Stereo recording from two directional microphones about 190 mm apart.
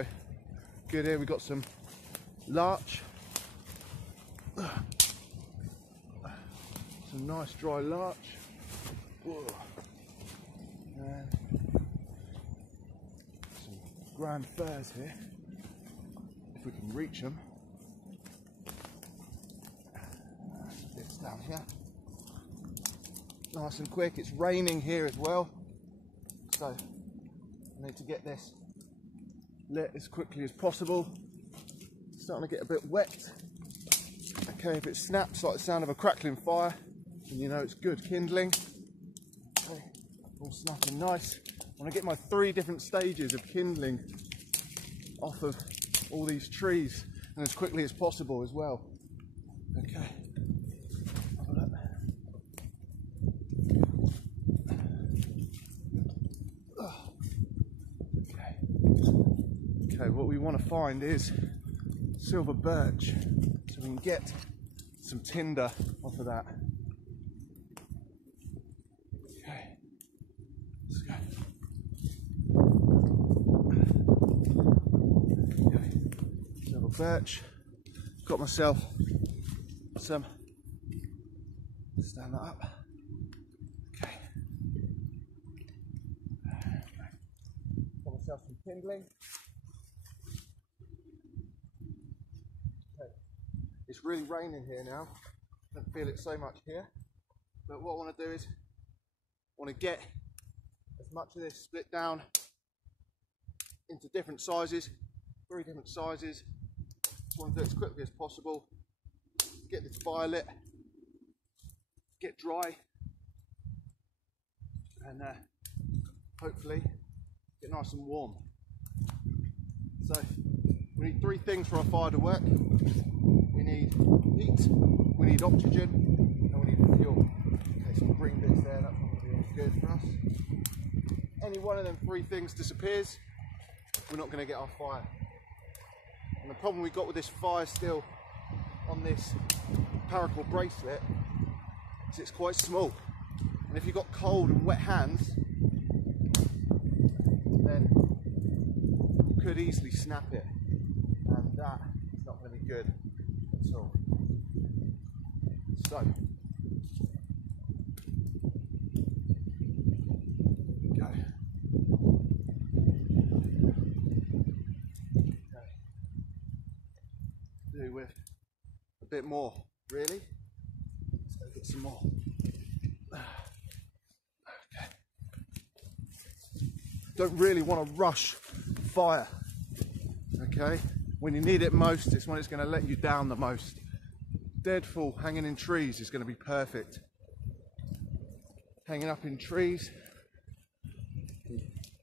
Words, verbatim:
Good, here we've got some larch. Some nice dry larch. Whoa. And some grand firs here, if we can reach them. Bits down here. Nice and quick. It's raining here as well, so I need to get this lit as quickly as possible. It's starting to get a bit wet. Okay, if it snaps like the sound of a crackling fire, then you know it's good kindling. Okay, all snapping nice. I want to get my three different stages of kindling off of all these trees, and as quickly as possible as well. Okay. Okay, what we want to find is silver birch, so we can get some tinder off of that. Okay, let's go. Okay, silver birch. Got myself some. Stand that up. Okay. Got myself some kindling. It's really raining here now. Don't feel it so much here. But what I want to do is I want to get as much of this split down into different sizes, three different sizes. Just want to do it as quickly as possible. Get this fire lit, get dry, and uh, hopefully get nice and warm. So we need three things for our fire to work. We need heat, we need oxygen, and we need fuel. Okay, some green bits there, that's not going to be good for us. Any one of them three things disappears, we're not going to get our fire. And the problem we've got with this fire still on this paracord bracelet is it's quite small. And if you've got cold and wet hands, then you could easily snap it. And that is not going to be good. So, so go. Okay. Do with a bit more, really. So get some more. Okay. Don't really want to rush fire. Okay. When you need it most, it's when it's going to let you down the most. Dead fall hanging in trees is going to be perfect. Hanging up in trees,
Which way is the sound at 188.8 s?
5° right (ahead or behind).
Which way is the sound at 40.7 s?
30° left (ahead or behind).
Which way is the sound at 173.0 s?
10° left (ahead or behind).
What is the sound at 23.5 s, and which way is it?
Speech, centre (ahead or behind).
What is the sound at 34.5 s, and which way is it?
Speech, 10° left (ahead or behind).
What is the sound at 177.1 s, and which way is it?
Speech, 10° left (ahead or behind).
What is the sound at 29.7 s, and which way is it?
Speech, centre (ahead or behind).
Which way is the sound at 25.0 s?
10° left (ahead or behind).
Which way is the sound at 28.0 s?
5° left (ahead or behind).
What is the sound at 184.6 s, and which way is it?
Speech, centre (ahead or behind).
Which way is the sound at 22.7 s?
15° left (ahead or behind).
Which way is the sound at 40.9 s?
20° left (ahead or behind).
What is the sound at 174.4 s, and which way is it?
Gasp, centre (ahead or behind).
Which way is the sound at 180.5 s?
5° left (ahead or behind).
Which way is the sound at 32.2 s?
15° left (ahead or behind).